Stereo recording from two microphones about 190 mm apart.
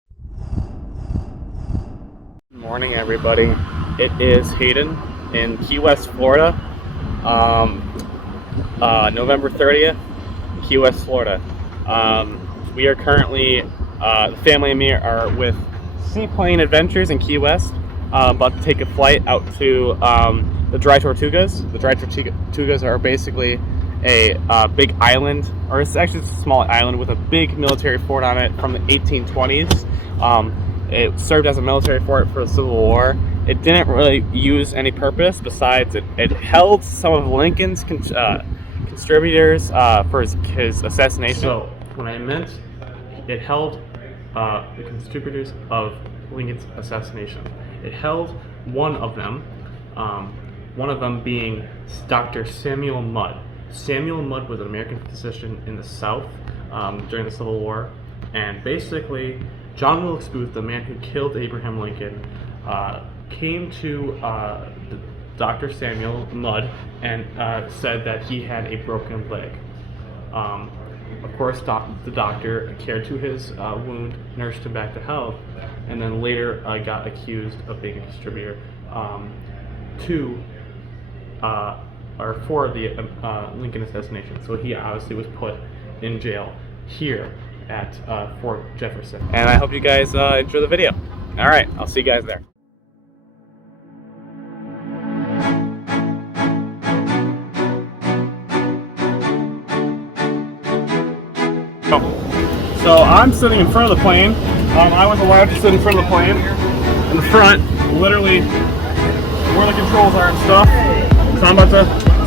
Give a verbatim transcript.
Good morning, everybody. It is Hayden in Key West, Florida. Um, uh, November thirtieth, Key West, Florida. Um, we are currently, uh, the family and me are with Seaplane Adventures in Key West. Uh, about to take a flight out to um, the Dry Tortugas. The Dry Tortugas are basically a uh, big island, or it's actually a small island with a big military fort on it from the eighteen twenties. Um, it served as a military fort for the Civil War. It didn't really use any purpose besides it, it held some of Lincoln's con- uh, contributors uh, for his, his assassination. So what I meant, it held uh, the contributors of Lincoln's assassination. It held one of them, um, one of them being Doctor Samuel Mudd. Samuel Mudd was an American physician in the South um, during the Civil War, and basically John Wilkes Booth, the man who killed Abraham Lincoln, uh, came to uh, Doctor Samuel Mudd and uh, said that he had a broken leg. Um, of course, doc- the doctor cared to his uh, wound, nursed him back to health, and then later uh, got accused of being a contributor um, to uh, or for the uh, Lincoln assassination. So he obviously was put in jail here at uh, Fort Jefferson. And I hope you guys uh, enjoy the video. All right, I'll see you guys there. So I'm sitting in front of the plane. Um, I was allowed to sit in front of the plane. In the front, literally where the controls are and stuff. So I'm about to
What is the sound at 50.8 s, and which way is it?
A man's voice, 30° left (ahead or behind).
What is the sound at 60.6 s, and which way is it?
A man's voice, 25° left (ahead or behind).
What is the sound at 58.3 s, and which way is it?
A man's voice, 25° left (ahead or behind).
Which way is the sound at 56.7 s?
25° left (ahead or behind).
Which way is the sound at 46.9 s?
25° left (ahead or behind).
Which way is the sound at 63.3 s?
25° left (ahead or behind).